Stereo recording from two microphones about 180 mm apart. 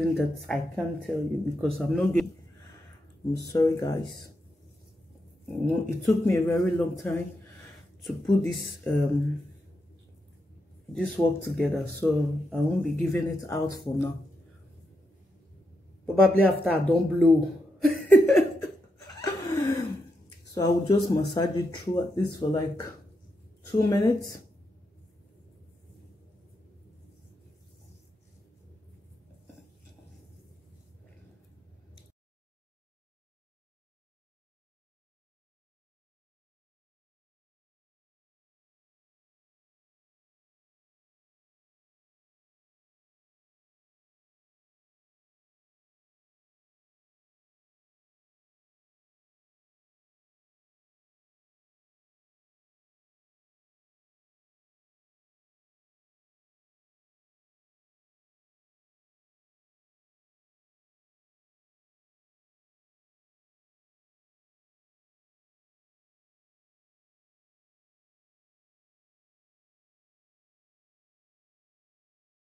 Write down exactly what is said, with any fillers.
that I can't tell you because I'm not good. I'm sorry, guys. You know, it took me a very long time to put this um this work together, so I won't be giving it out for now. Probably after I don't blow. So I will just massage it through at least for like two minutes.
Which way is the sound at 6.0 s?
15° left (ahead or behind).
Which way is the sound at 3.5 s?
20° left (ahead or behind).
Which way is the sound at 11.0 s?
5° left (ahead or behind).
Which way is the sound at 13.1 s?
15° left (ahead or behind).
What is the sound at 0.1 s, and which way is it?
Speech, centre (ahead or behind).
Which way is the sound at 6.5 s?
Centre (ahead or behind).